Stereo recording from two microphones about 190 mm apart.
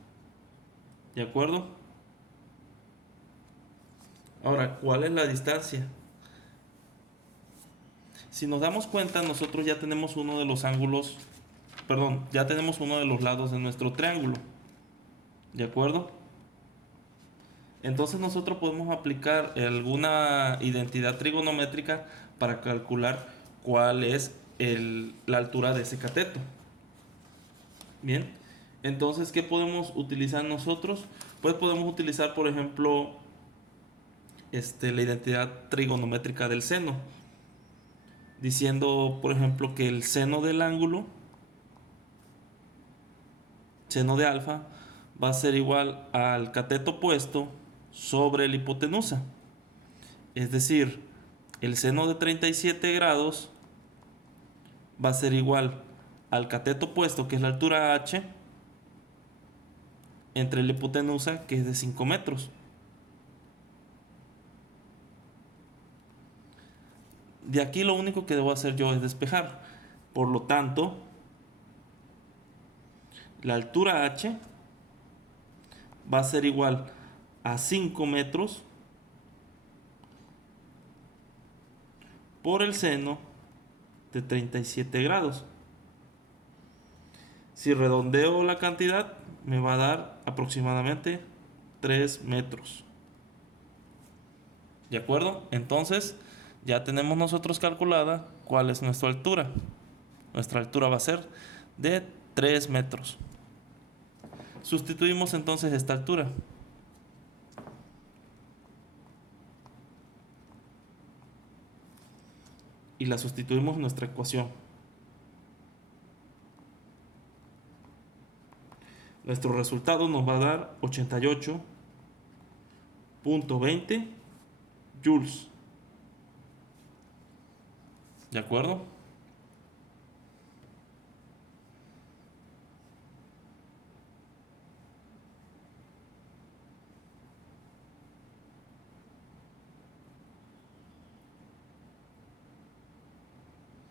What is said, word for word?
¿De acuerdo? Ahora, ¿cuál es la distancia? Si nos damos cuenta, nosotros ya tenemos uno de los ángulos, perdón, ya tenemos uno de los lados de nuestro triángulo. ¿De acuerdo? Entonces nosotros podemos aplicar alguna identidad trigonométrica para calcular cuál es el, la altura de ese cateto. Bien, entonces, ¿qué podemos utilizar nosotros? Pues podemos utilizar, por ejemplo, este, la identidad trigonométrica del seno, diciendo, por ejemplo, que el seno del ángulo, seno de alfa, va a ser igual al cateto opuesto sobre la hipotenusa. Es decir, el seno de treinta y siete grados va a ser igual al cateto opuesto, que es la altura h, entre la hipotenusa, que es de cinco metros. De aquí lo único que debo hacer yo es despejar. Por lo tanto, la altura h va a ser igual a cinco metros por el seno de treinta y siete grados. Si redondeo la cantidad, me va a dar aproximadamente tres metros. ¿De acuerdo? Entonces, ya tenemos nosotros calculada cuál es nuestra altura. Nuestra altura va a ser de tres metros. Sustituimos entonces esta altura. Y la sustituimos en nuestra ecuación. Nuestro resultado nos va a dar ochenta y ocho punto veinte joules. ¿De acuerdo?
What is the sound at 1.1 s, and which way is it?
Speech, 50° right (ahead or behind).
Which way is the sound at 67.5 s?
55° right (ahead or behind).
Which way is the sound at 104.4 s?
50° right (ahead or behind).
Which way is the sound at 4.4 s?
60° right (ahead or behind).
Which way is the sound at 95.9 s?
55° right (ahead or behind).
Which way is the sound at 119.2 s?
45° right (ahead or behind).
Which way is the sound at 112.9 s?
50° right (ahead or behind).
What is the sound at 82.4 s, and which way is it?
Speech, 45° right (ahead or behind).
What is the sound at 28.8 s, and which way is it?
A man's voice, 55° right (ahead or behind).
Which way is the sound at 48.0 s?
50° right (ahead or behind).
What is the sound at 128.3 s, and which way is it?
Speech, 60° right (ahead or behind).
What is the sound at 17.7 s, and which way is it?
Speech, 55° right (ahead or behind).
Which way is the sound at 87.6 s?
45° right (ahead or behind).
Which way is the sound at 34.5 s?
60° right (ahead or behind).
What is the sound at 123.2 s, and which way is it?
Speech, 45° right (ahead or behind).